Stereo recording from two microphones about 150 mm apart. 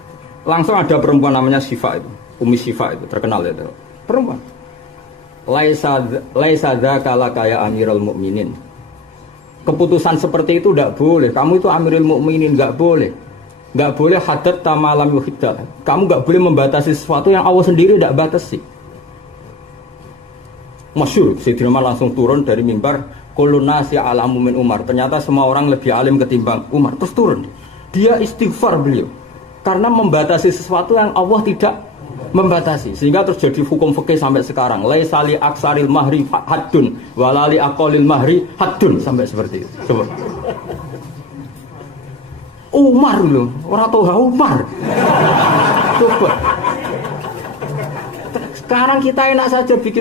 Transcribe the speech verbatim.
Langsung ada perempuan namanya Syifa itu, Umi Syifa itu terkenal itu. Perempuan. Laisa laisa dzaka laka ya Amirul Mukminin. Keputusan seperti itu tidak boleh. Kamu itu Amirul Mukminin, enggak boleh. Enggak boleh hadat tamalam yuhiddal. Kamu enggak boleh membatasi sesuatu yang Allah sendiri tidak batasi. Masyhur, Sayyidina Umar langsung turun dari mimbar, kullu nasi alamu min Umar. Ternyata semua orang lebih alim ketimbang Umar. Terus turun. Dia istighfar beliau. Karena membatasi sesuatu yang Allah tidak membatasi. Sehingga terus jadi hukum fikih sampai sekarang. Laisa li aksaril mahri haddun wala li aqallil mahri haddun, sampai seperti itu. Coba. Umar loh, orang tahu Umar. Coba. Sekarang kita enak saja bikin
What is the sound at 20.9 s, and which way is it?
A man's voice, 45° left (ahead or behind).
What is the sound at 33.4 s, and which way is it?
Speech, 45° left (ahead or behind).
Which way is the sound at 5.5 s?
45° left (ahead or behind).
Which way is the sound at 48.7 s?
40° left (ahead or behind).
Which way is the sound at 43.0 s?
45° left (ahead or behind).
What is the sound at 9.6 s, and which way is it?
Speech, 45° left (ahead or behind).